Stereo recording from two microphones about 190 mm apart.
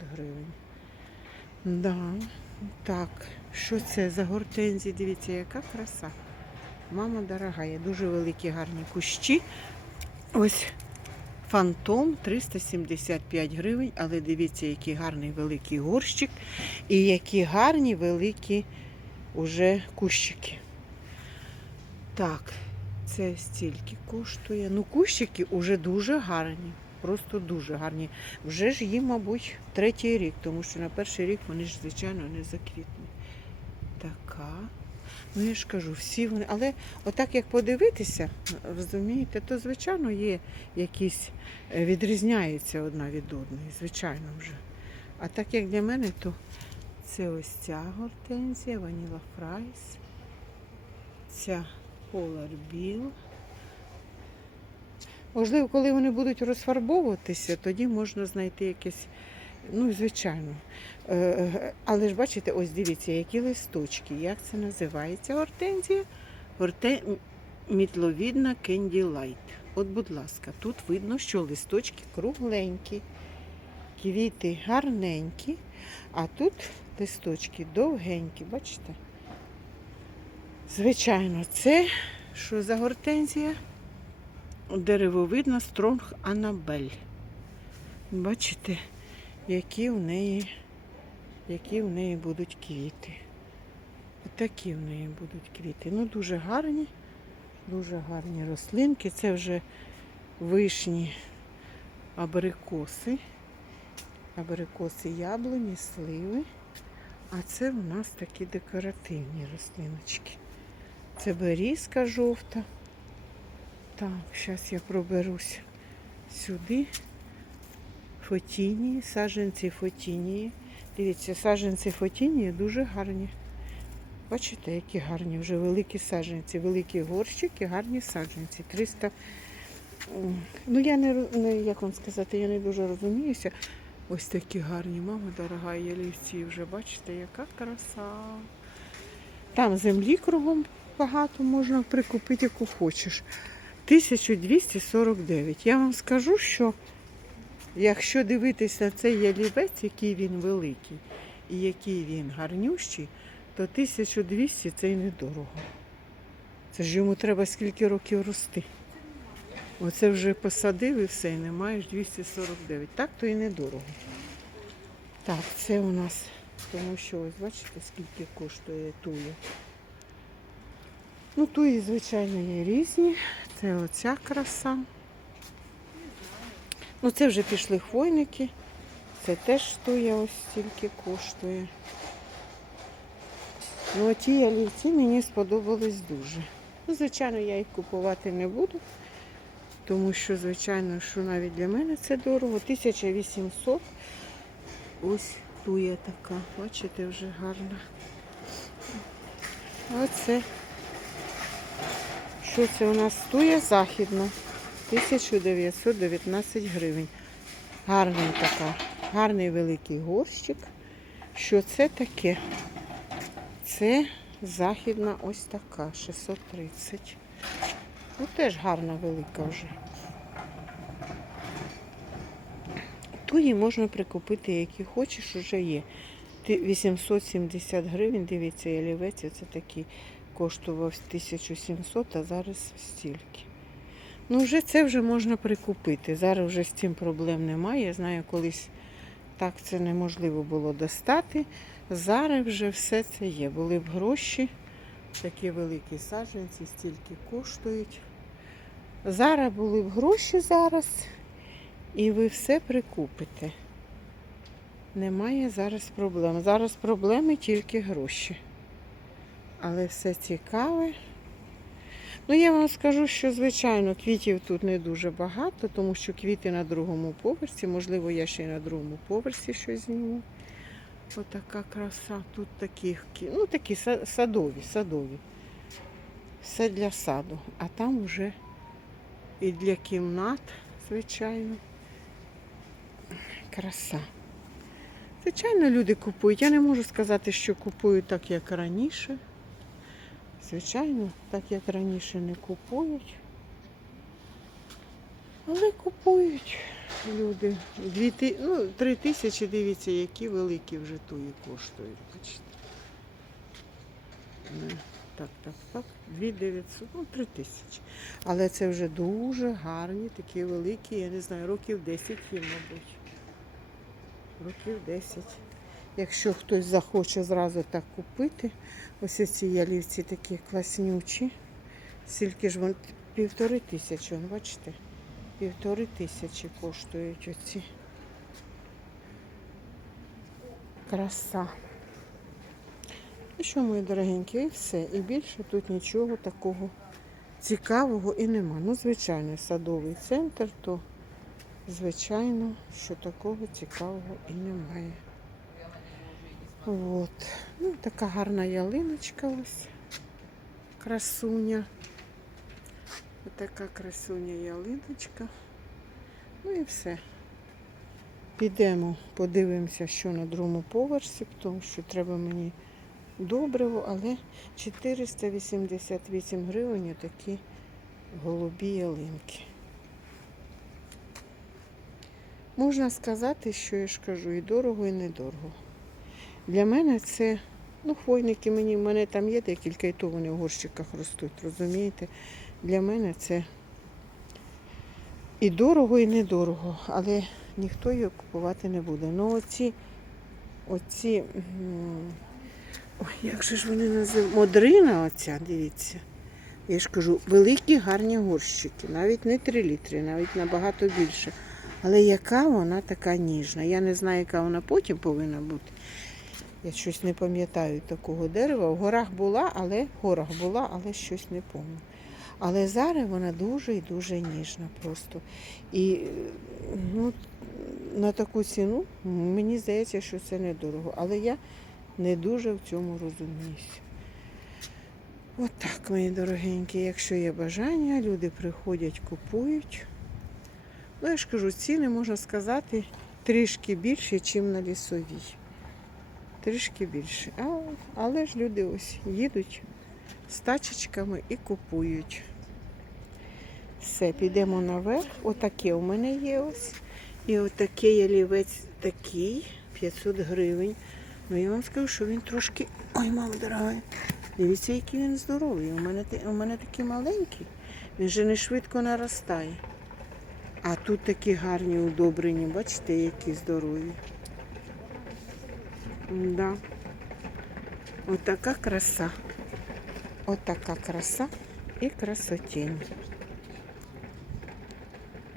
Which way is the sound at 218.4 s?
Centre (ahead or behind).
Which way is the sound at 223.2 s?
5° left (ahead or behind).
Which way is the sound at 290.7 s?
5° right (ahead or behind).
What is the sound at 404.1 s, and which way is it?
Speech, 10° right (ahead or behind).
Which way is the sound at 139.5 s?
10° left (ahead or behind).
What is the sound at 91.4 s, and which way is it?
A woman's voice, 5° left (ahead or behind).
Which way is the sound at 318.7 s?
15° right (ahead or behind).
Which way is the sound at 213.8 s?
Centre (ahead or behind).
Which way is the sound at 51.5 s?
10° left (ahead or behind).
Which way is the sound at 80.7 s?
5° left (ahead or behind).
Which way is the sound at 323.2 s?
10° right (ahead or behind).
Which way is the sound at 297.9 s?
Centre (ahead or behind).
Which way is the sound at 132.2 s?
Centre (ahead or behind).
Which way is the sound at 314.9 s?
5° left (ahead or behind).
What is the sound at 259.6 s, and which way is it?
A woman's voice, 15° left (ahead or behind).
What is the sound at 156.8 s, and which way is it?
Speech, 5° right (ahead or behind).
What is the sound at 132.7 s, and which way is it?
Speech, 15° left (ahead or behind).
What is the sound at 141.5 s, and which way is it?
Speech, 25° right (ahead or behind).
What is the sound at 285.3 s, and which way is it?
Speech, 5° right (ahead or behind).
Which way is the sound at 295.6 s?
5° right (ahead or behind).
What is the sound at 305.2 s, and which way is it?
Speech, 10° left (ahead or behind).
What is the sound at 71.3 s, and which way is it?
A woman's voice, 5° right (ahead or behind).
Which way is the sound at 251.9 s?
5° right (ahead or behind).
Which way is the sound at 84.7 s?
5° left (ahead or behind).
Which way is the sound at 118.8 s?
10° right (ahead or behind).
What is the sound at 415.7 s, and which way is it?
Speech, 5° right (ahead or behind).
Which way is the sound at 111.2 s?
Centre (ahead or behind).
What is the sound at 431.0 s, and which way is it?
Speech, 5° left (ahead or behind).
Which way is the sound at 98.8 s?
10° left (ahead or behind).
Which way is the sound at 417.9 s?
Centre (ahead or behind).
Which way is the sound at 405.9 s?
Centre (ahead or behind).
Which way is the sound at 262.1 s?
Centre (ahead or behind).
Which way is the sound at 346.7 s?
20° right (ahead or behind).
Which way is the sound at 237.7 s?
5° left (ahead or behind).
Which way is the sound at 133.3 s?
Centre (ahead or behind).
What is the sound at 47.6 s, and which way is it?
Speech, 15° left (ahead or behind).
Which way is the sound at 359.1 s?
15° right (ahead or behind).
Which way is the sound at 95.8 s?
10° left (ahead or behind).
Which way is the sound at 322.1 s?
5° left (ahead or behind).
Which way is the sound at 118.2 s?
10° right (ahead or behind).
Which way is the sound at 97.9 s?
25° left (ahead or behind).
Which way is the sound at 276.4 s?
Centre (ahead or behind).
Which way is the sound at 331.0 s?
5° left (ahead or behind).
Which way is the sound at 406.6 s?
Centre (ahead or behind).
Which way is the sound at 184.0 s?
15° left (ahead or behind).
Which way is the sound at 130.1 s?
5° left (ahead or behind).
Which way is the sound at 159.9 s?
5° left (ahead or behind).